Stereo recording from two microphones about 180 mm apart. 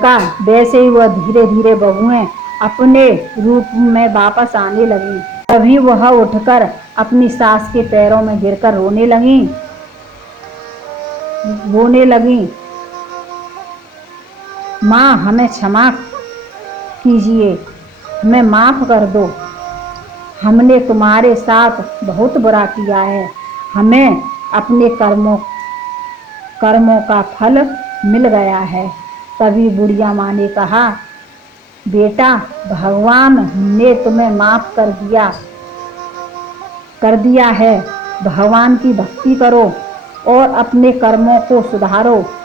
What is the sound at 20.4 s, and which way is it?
Speech, 35° right (ahead or behind).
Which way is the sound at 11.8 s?
40° right (ahead or behind).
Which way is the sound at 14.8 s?
30° right (ahead or behind).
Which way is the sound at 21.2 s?
30° right (ahead or behind).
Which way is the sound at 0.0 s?
30° right (ahead or behind).